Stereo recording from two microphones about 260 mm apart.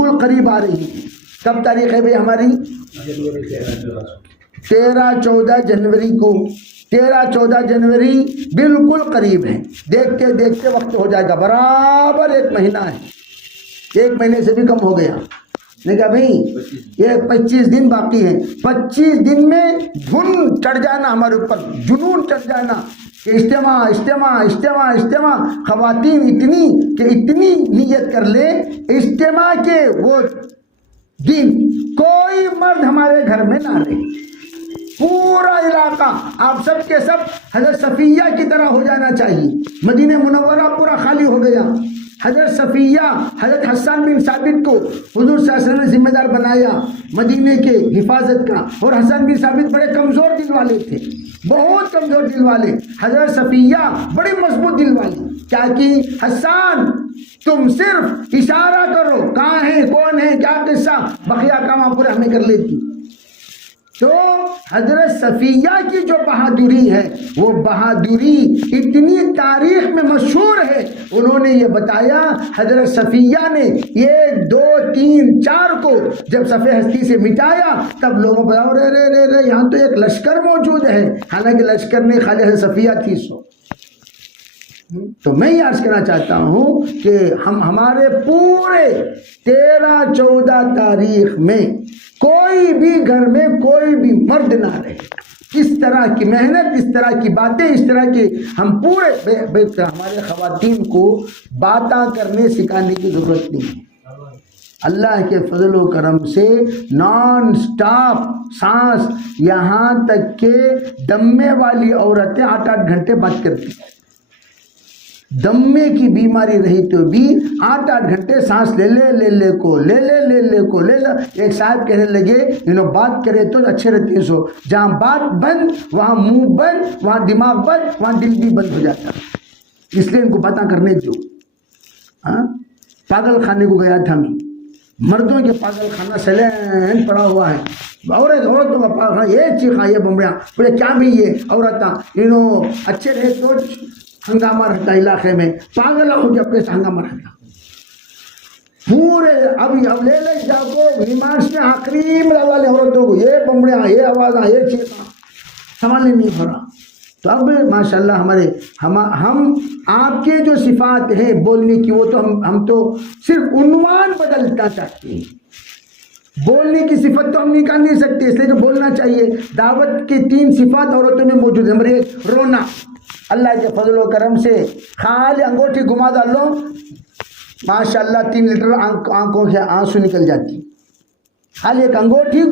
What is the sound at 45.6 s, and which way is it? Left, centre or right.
Speech, right.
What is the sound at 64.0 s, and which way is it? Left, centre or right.
Speech, right.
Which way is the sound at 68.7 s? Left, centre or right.
Right.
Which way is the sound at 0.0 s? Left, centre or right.
Right.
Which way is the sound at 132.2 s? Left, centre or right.
Right.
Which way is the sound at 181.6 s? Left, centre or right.
Right.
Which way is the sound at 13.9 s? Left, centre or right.
Right.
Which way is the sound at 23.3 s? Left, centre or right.
Right.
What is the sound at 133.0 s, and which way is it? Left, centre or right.
Speech, right.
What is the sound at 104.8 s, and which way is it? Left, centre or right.
A man's voice, right.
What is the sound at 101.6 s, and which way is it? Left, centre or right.
A man's voice, right.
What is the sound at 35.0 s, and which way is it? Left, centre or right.
Speech, right.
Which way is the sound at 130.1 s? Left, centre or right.
Right.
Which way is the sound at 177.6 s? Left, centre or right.
Right.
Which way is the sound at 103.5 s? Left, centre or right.
Right.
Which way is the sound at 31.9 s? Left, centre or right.
Right.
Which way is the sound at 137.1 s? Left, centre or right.
Right.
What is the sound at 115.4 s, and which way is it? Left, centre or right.
A man's voice, right.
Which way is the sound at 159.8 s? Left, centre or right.
Right.